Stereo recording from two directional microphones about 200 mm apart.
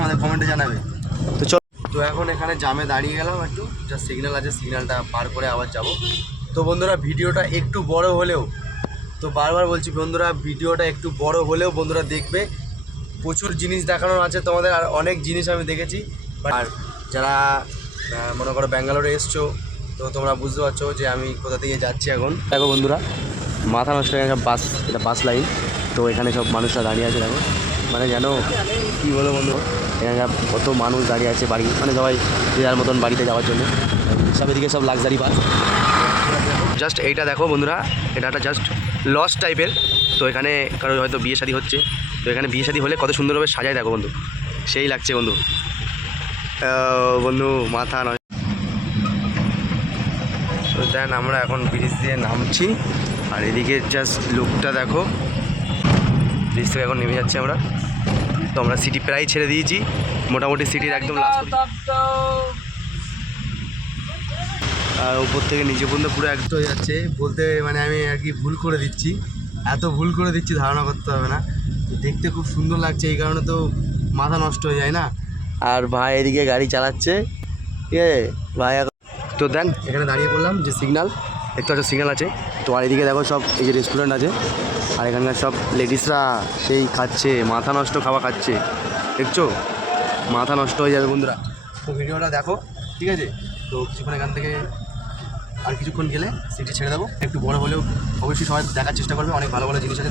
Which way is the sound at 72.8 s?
25° right (ahead or behind).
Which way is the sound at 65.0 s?
30° right (ahead or behind).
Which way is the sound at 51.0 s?
10° right (ahead or behind).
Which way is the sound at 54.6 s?
Centre (ahead or behind).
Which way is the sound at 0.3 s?
10° right (ahead or behind).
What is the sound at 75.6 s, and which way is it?
Speech, 10° right (ahead or behind).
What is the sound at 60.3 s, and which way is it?
Speech, centre (ahead or behind).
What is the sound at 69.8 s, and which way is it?
Speech, 15° right (ahead or behind).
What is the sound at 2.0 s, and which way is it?
Speech, 20° right (ahead or behind).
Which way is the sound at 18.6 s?
20° right (ahead or behind).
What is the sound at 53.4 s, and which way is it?
Speech, 10° right (ahead or behind).